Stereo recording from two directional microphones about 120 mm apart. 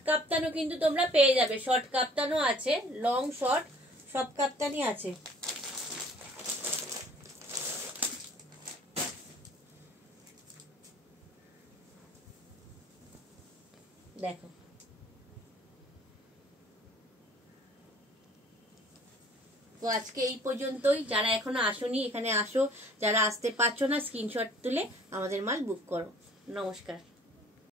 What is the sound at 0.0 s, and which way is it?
A woman's voice, 15° right (ahead or behind).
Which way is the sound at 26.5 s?
5° right (ahead or behind).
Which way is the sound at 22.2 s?
25° right (ahead or behind).